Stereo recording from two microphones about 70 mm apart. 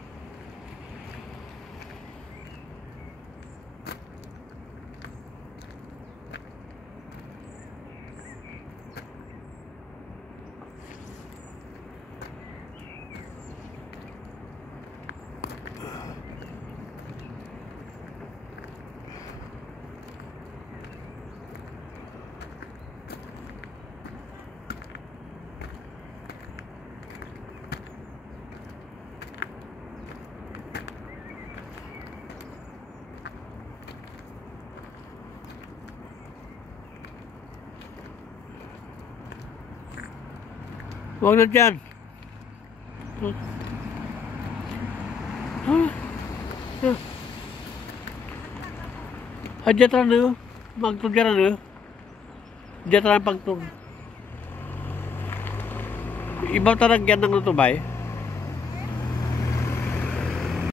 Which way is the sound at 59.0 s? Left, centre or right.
Left.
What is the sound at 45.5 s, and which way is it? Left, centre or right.
Speech, centre.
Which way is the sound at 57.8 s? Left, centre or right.
Left.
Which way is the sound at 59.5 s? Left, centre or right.
Left.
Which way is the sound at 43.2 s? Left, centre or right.
Left.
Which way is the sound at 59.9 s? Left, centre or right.
Centre.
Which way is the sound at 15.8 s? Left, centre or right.
Left.